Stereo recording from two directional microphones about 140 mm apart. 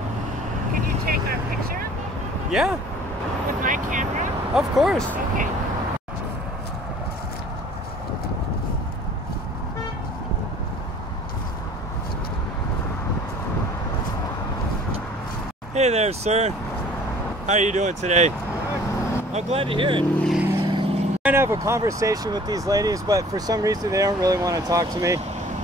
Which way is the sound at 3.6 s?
65° right (ahead or behind).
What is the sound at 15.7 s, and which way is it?
Speech, 50° right (ahead or behind).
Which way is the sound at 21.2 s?
15° right (ahead or behind).